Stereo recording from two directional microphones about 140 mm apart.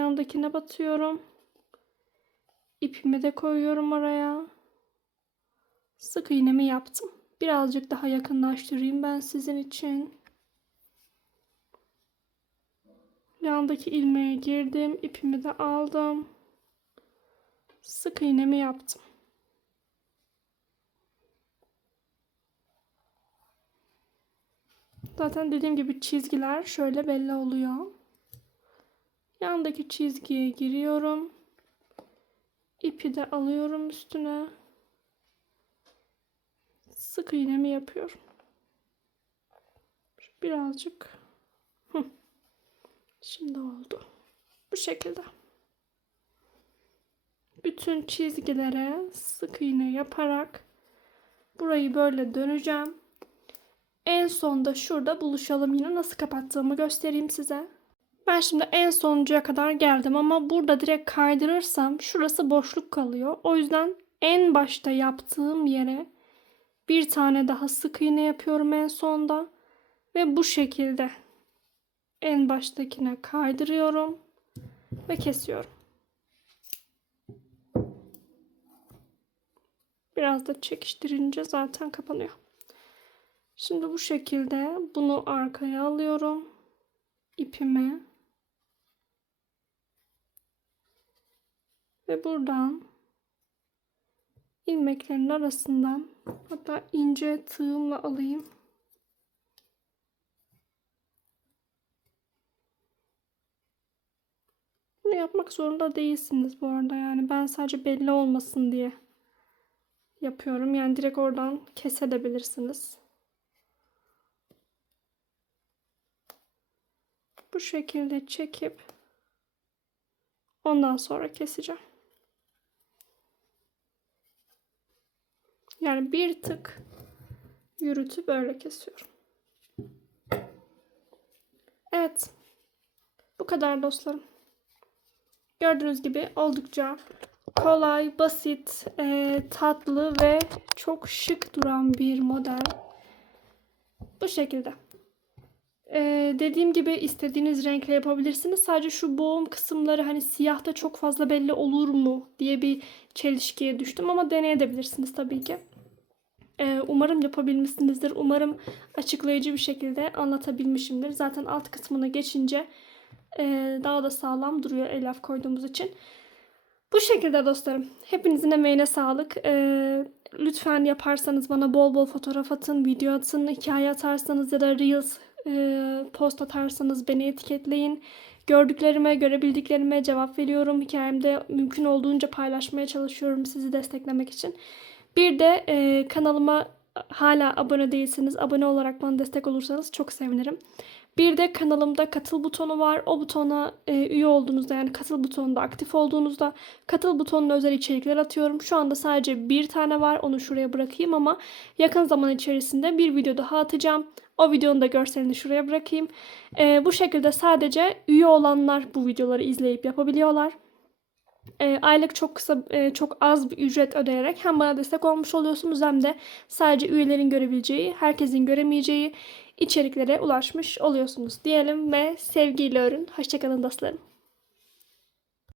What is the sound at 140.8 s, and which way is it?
Speech, 25° right (ahead or behind).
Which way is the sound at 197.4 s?
25° right (ahead or behind).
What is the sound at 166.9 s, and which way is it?
Speech, 45° right (ahead or behind).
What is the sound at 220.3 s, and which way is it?
Speech, 20° right (ahead or behind).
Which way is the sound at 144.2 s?
40° right (ahead or behind).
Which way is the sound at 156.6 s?
40° right (ahead or behind).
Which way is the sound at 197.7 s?
40° right (ahead or behind).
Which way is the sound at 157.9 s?
45° right (ahead or behind).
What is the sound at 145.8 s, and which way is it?
Speech, 35° right (ahead or behind).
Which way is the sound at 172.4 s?
20° right (ahead or behind).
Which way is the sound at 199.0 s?
35° right (ahead or behind).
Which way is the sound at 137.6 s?
35° right (ahead or behind).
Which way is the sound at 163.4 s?
35° right (ahead or behind).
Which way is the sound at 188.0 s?
30° right (ahead or behind).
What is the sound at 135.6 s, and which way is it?
Speech, 30° right (ahead or behind).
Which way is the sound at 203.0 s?
40° right (ahead or behind).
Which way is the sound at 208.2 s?
20° right (ahead or behind).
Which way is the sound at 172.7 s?
35° right (ahead or behind).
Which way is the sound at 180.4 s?
40° right (ahead or behind).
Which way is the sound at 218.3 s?
45° right (ahead or behind).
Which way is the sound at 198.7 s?
25° right (ahead or behind).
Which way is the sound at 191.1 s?
35° right (ahead or behind).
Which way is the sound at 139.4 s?
15° right (ahead or behind).